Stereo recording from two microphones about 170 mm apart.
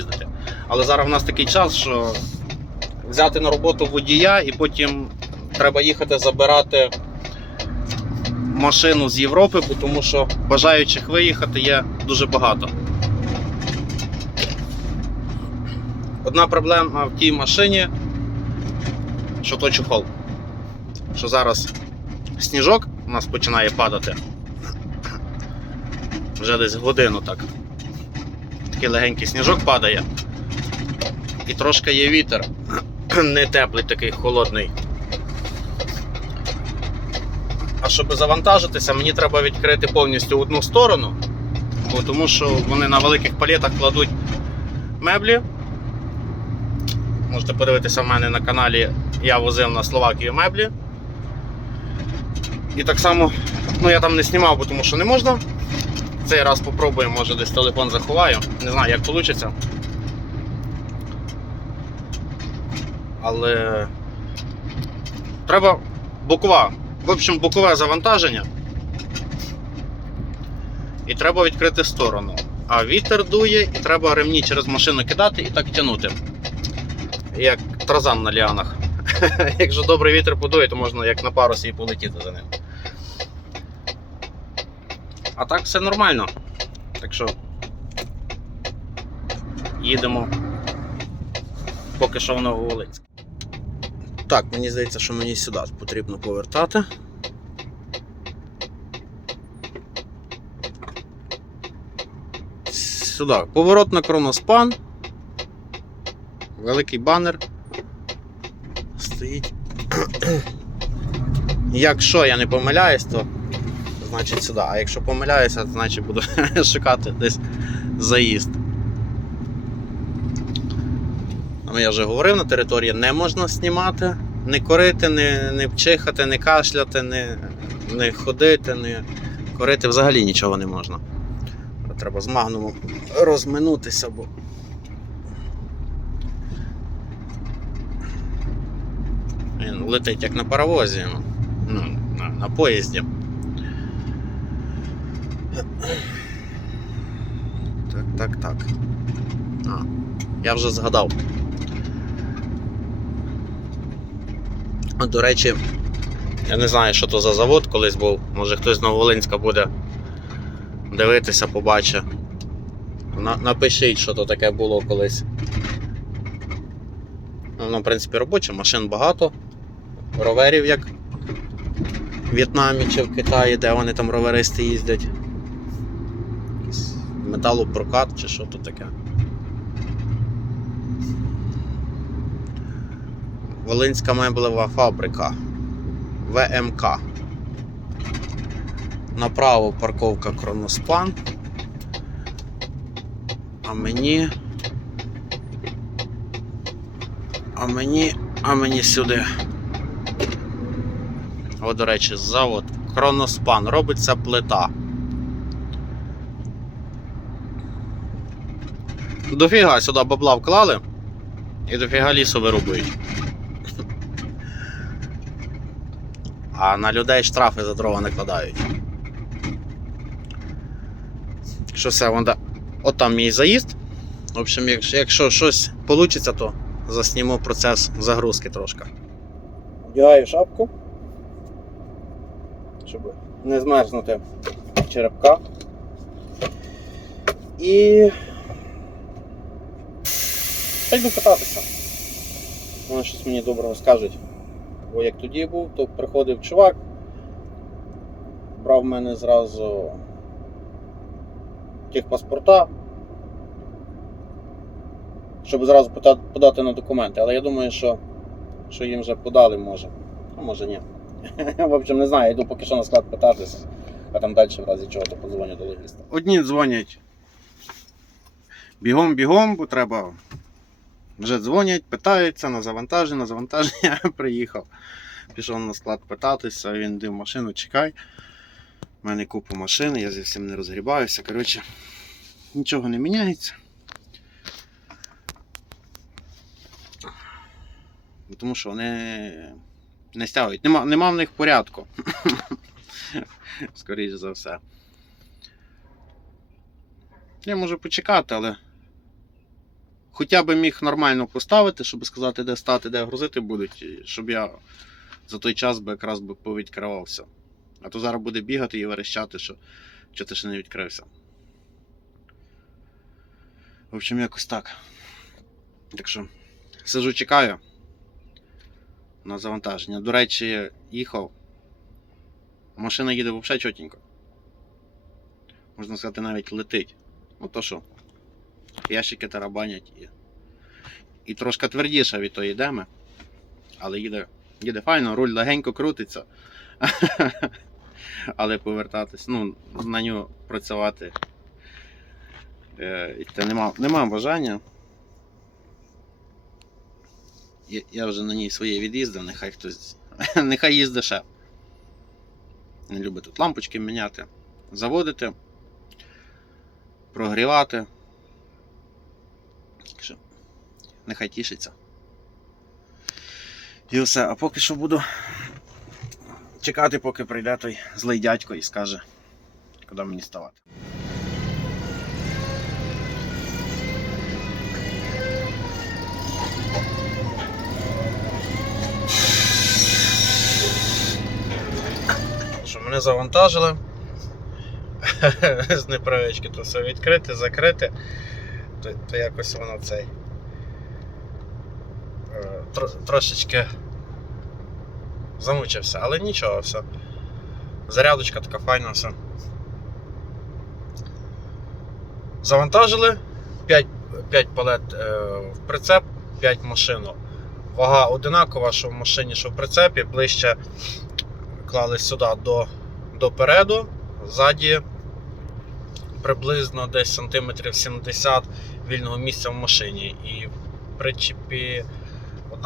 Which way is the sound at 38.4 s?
15° right (ahead or behind).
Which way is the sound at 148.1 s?
10° right (ahead or behind).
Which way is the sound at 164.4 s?
30° right (ahead or behind).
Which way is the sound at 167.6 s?
25° right (ahead or behind).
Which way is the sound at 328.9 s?
10° right (ahead or behind).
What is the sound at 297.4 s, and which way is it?
Speech, centre (ahead or behind).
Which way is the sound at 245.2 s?
5° right (ahead or behind).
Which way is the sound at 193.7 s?
10° right (ahead or behind).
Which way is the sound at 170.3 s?
25° right (ahead or behind).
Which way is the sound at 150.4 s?
15° right (ahead or behind).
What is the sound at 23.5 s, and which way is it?
Speech, 10° right (ahead or behind).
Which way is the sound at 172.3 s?
20° right (ahead or behind).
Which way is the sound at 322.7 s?
5° right (ahead or behind).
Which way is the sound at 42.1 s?
5° right (ahead or behind).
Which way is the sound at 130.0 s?
15° left (ahead or behind).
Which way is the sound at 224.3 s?
5° left (ahead or behind).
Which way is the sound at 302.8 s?
15° right (ahead or behind).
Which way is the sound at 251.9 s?
5° right (ahead or behind).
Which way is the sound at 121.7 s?
5° left (ahead or behind).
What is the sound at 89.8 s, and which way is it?
Speech, 5° right (ahead or behind).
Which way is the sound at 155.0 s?
20° right (ahead or behind).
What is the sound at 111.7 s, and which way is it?
Speech, 10° right (ahead or behind).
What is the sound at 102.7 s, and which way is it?
Speech, 15° right (ahead or behind).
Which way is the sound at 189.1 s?
5° left (ahead or behind).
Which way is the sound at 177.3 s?
20° right (ahead or behind).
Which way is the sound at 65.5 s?
5° right (ahead or behind).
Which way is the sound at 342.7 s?
10° right (ahead or behind).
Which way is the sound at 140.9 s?
10° right (ahead or behind).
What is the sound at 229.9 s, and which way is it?
Speech, 5° right (ahead or behind).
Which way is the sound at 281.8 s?
Centre (ahead or behind).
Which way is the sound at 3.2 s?
20° right (ahead or behind).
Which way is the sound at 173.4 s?
15° right (ahead or behind).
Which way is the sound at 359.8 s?
5° left (ahead or behind).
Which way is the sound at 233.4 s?
10° right (ahead or behind).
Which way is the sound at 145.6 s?
25° right (ahead or behind).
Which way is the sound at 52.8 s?
5° right (ahead or behind).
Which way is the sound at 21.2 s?
15° right (ahead or behind).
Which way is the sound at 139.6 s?
10° right (ahead or behind).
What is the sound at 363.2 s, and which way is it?
Speech, centre (ahead or behind).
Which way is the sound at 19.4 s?
5° right (ahead or behind).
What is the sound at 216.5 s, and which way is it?
Speech, 15° right (ahead or behind).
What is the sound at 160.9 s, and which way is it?
Speech, 10° right (ahead or behind).